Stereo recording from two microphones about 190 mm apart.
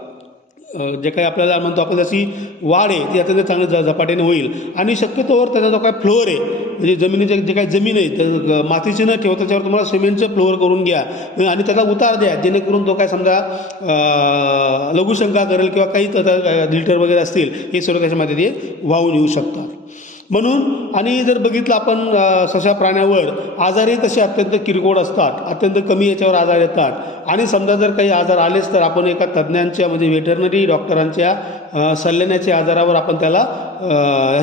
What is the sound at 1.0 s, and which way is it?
A man's voice, 40° left (ahead or behind).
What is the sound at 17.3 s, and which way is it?
A man's voice, 40° left (ahead or behind).